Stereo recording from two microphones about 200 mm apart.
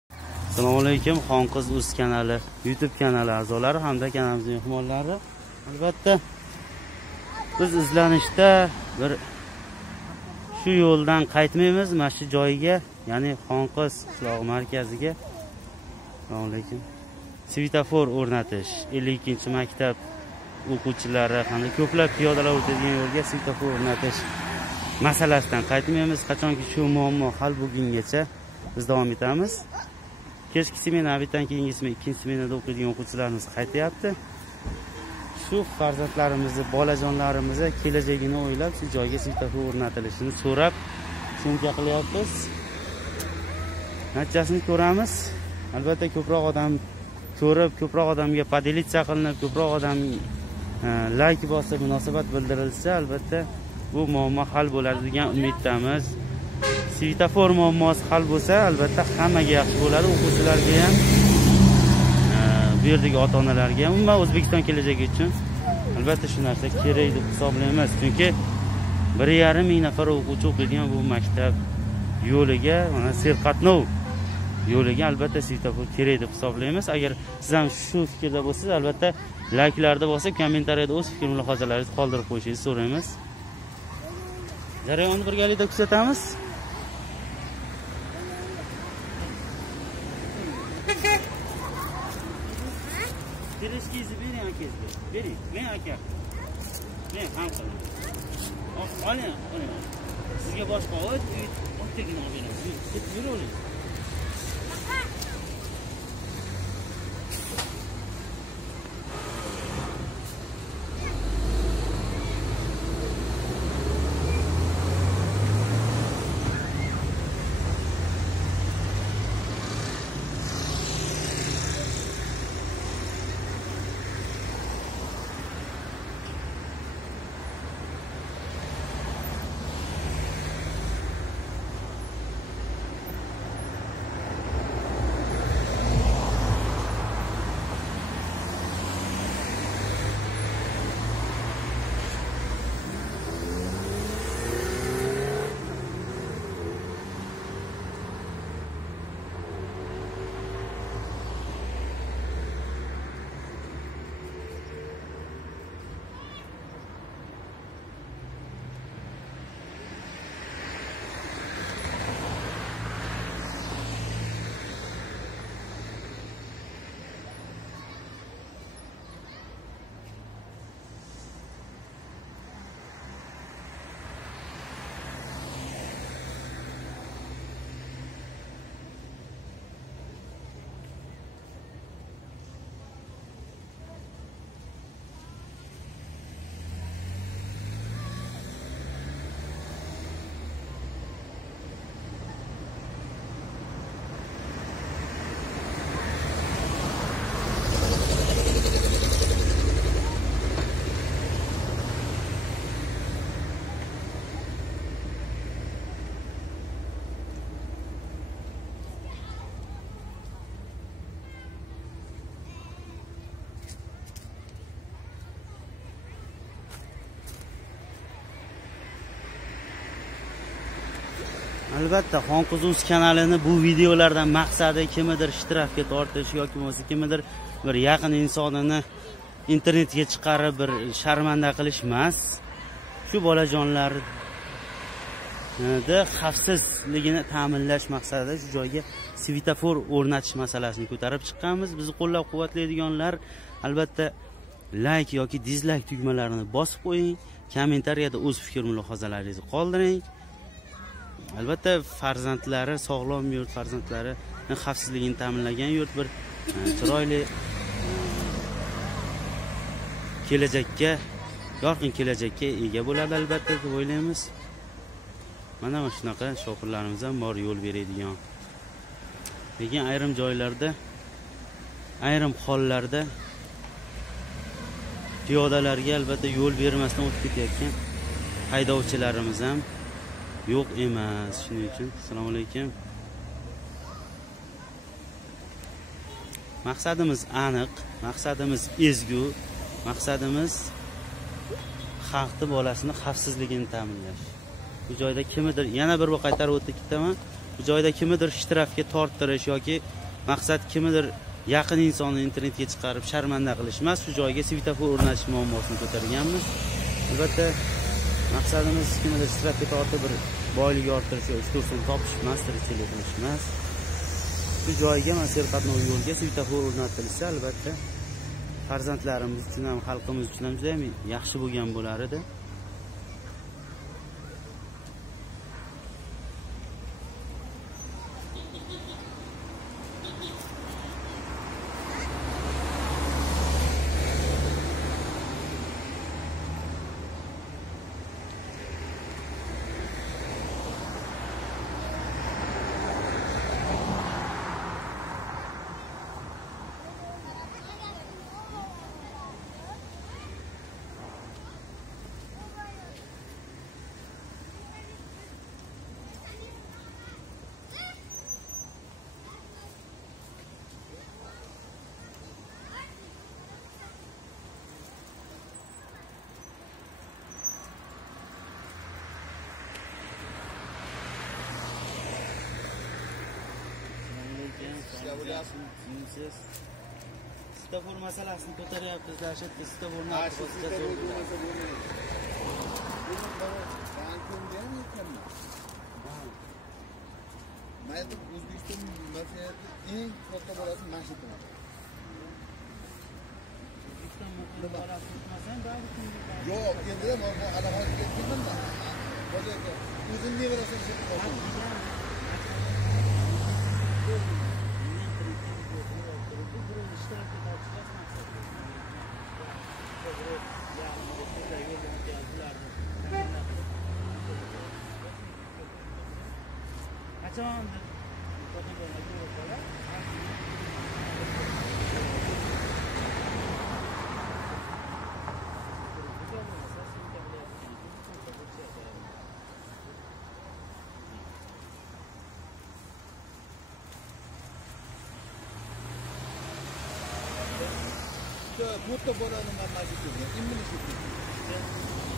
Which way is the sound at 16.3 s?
15° right (ahead or behind).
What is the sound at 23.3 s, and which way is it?
Speech, 15° right (ahead or behind).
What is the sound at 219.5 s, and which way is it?
Vehicle, 45° left (ahead or behind).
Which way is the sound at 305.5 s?
15° left (ahead or behind).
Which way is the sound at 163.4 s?
15° left (ahead or behind).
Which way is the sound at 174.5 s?
Centre (ahead or behind).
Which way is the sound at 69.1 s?
Centre (ahead or behind).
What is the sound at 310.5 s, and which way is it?
Speech, 10° right (ahead or behind).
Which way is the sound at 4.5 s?
25° right (ahead or behind).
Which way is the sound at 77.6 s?
15° left (ahead or behind).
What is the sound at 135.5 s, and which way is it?
Vehicle, 60° left (ahead or behind).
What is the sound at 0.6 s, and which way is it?
Speech, centre (ahead or behind).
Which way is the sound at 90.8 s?
55° left (ahead or behind).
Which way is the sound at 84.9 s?
40° right (ahead or behind).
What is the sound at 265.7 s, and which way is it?
Speech, 5° right (ahead or behind).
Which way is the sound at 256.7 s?
5° left (ahead or behind).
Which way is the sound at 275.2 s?
5° left (ahead or behind).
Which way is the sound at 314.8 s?
15° right (ahead or behind).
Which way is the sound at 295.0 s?
10° right (ahead or behind).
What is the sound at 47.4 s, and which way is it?
Speech, 15° right (ahead or behind).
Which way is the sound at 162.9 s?
Centre (ahead or behind).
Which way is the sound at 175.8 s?
55° left (ahead or behind).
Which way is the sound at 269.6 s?
5° right (ahead or behind).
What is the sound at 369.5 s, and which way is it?
Vehicle, 15° right (ahead or behind).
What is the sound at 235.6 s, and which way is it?
A man's voice, 5° right (ahead or behind).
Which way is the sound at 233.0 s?
10° right (ahead or behind).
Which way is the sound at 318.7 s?
15° right (ahead or behind).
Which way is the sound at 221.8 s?
15° right (ahead or behind).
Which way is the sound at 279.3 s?
Centre (ahead or behind).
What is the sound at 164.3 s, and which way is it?
Vehicle, 55° left (ahead or behind).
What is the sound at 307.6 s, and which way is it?
Vehicle, 60° left (ahead or behind).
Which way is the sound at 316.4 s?
10° right (ahead or behind).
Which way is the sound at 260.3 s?
Centre (ahead or behind).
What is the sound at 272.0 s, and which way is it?
Speech, 5° left (ahead or behind).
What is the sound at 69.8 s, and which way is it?
Speech, 5° right (ahead or behind).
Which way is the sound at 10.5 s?
5° right (ahead or behind).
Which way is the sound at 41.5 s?
20° left (ahead or behind).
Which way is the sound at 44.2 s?
10° right (ahead or behind).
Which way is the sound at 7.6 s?
5° right (ahead or behind).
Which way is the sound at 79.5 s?
5° right (ahead or behind).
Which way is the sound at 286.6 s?
Centre (ahead or behind).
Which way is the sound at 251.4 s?
Centre (ahead or behind).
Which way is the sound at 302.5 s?
Centre (ahead or behind).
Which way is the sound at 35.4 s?
25° right (ahead or behind).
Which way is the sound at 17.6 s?
5° right (ahead or behind).